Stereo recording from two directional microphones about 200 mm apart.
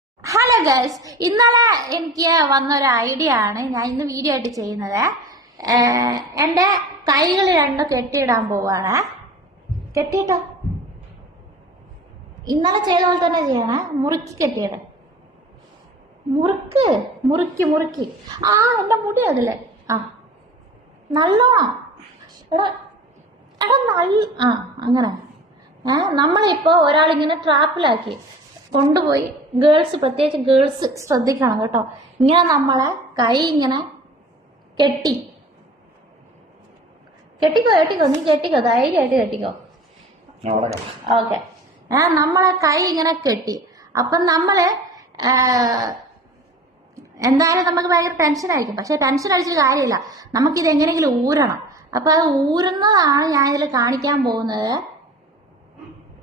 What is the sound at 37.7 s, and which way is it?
A woman's voice, 20° right (ahead or behind).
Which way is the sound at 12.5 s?
20° right (ahead or behind).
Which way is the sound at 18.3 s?
20° right (ahead or behind).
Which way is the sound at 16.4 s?
25° right (ahead or behind).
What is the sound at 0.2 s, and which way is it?
A child's voice, 15° right (ahead or behind).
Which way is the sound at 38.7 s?
Centre (ahead or behind).